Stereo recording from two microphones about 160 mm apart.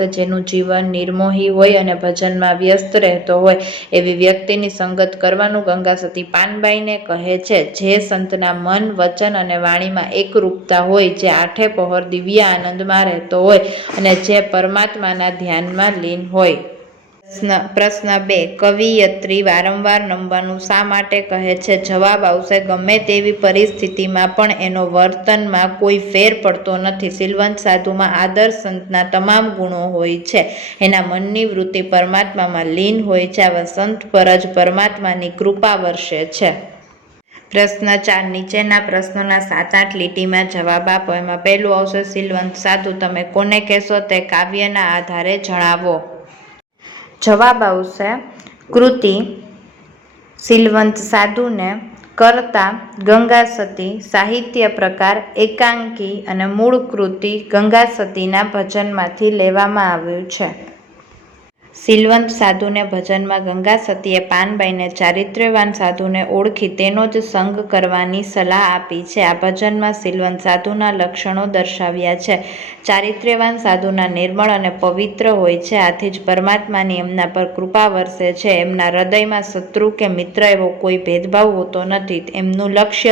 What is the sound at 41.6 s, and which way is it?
Speech, 45° right (ahead or behind).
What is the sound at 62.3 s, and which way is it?
A woman's voice, 40° right (ahead or behind).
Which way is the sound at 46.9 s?
25° right (ahead or behind).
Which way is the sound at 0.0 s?
30° right (ahead or behind).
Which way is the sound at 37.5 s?
45° right (ahead or behind).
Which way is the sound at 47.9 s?
15° right (ahead or behind).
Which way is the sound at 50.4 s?
15° right (ahead or behind).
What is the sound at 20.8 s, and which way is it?
Speech, 45° right (ahead or behind).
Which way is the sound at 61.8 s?
40° right (ahead or behind).